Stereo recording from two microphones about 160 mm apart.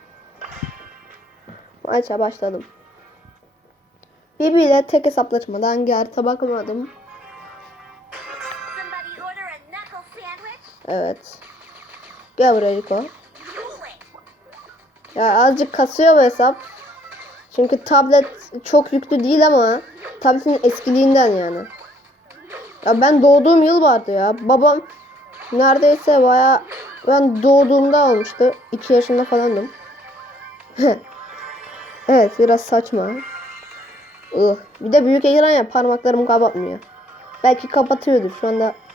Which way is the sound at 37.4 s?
40° left (ahead or behind).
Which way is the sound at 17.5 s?
40° left (ahead or behind).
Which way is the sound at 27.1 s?
45° left (ahead or behind).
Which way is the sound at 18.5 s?
45° left (ahead or behind).